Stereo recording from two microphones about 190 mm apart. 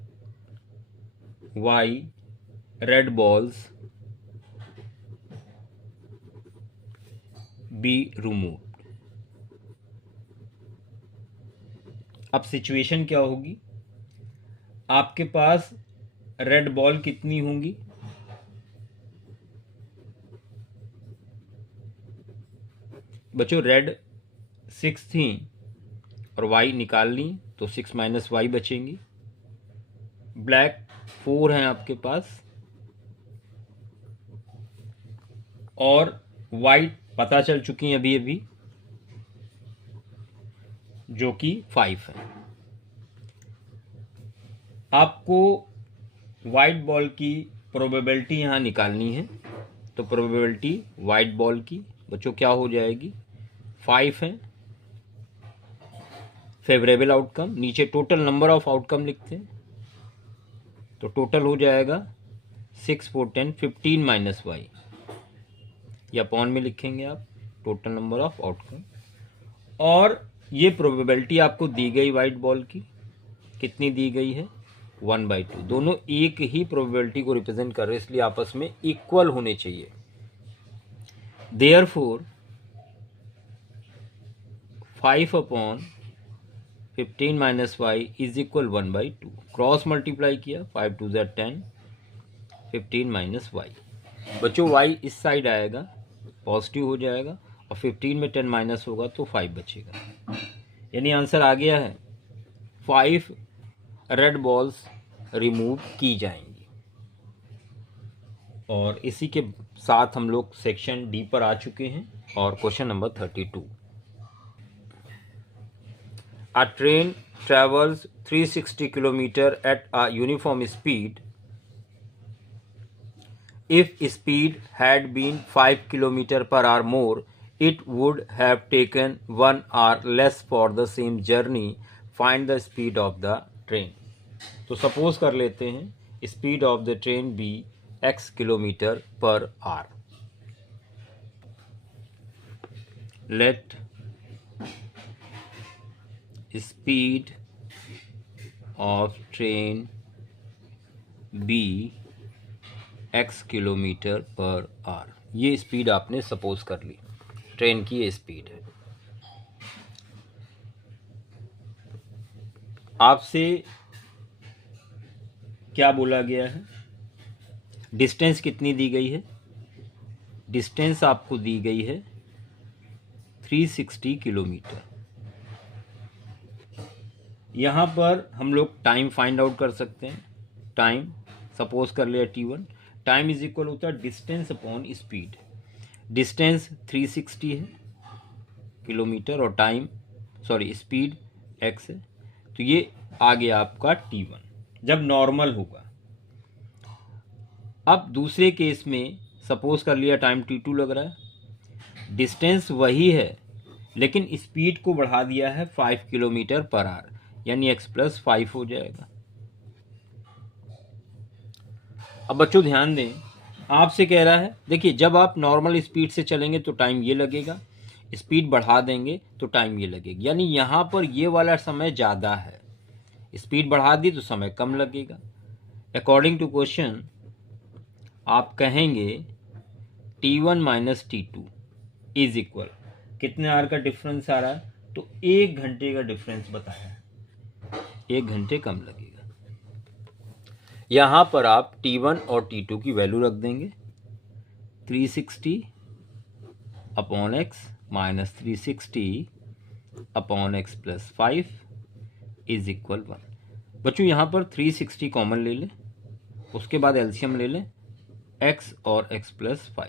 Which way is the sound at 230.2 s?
35° left (ahead or behind).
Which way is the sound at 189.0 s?
40° left (ahead or behind).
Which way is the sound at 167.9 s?
40° left (ahead or behind).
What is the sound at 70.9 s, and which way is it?
Speech, 40° left (ahead or behind).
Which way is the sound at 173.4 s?
45° left (ahead or behind).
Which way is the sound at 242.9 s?
20° left (ahead or behind).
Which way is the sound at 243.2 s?
40° left (ahead or behind).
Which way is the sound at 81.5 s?
40° left (ahead or behind).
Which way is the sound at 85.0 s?
40° left (ahead or behind).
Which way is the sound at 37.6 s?
40° left (ahead or behind).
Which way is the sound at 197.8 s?
40° left (ahead or behind).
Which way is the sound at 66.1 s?
40° left (ahead or behind).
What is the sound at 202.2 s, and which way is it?
Speech, 40° left (ahead or behind).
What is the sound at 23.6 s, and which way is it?
Speech, 45° left (ahead or behind).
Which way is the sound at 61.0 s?
40° left (ahead or behind).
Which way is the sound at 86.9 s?
40° left (ahead or behind).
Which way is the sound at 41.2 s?
35° left (ahead or behind).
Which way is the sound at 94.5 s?
15° left (ahead or behind).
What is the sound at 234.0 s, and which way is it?
Speech, 45° left (ahead or behind).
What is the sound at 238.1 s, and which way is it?
Speech, 35° left (ahead or behind).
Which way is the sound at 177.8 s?
45° left (ahead or behind).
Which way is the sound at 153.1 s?
40° left (ahead or behind).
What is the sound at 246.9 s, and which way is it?
Speech, 45° left (ahead or behind).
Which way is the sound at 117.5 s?
10° left (ahead or behind).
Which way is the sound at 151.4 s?
40° left (ahead or behind).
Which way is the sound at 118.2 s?
10° left (ahead or behind).